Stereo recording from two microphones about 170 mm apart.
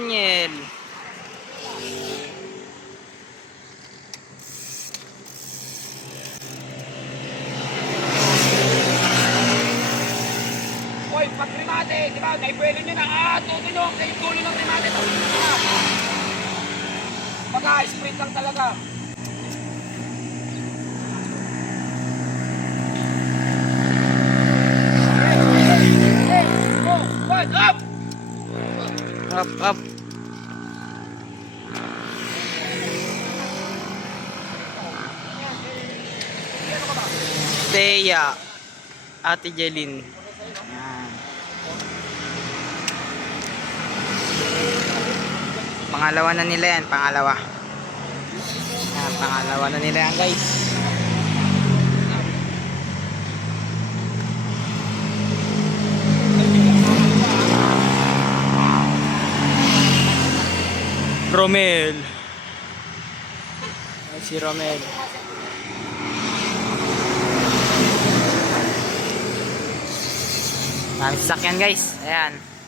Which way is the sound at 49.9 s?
25° left (ahead or behind).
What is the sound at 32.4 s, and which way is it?
Vehicle, 75° right (ahead or behind).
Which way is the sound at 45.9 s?
5° right (ahead or behind).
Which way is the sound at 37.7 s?
Centre (ahead or behind).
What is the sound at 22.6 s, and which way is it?
Vehicle, 55° right (ahead or behind).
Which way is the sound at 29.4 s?
5° right (ahead or behind).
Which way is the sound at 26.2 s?
55° left (ahead or behind).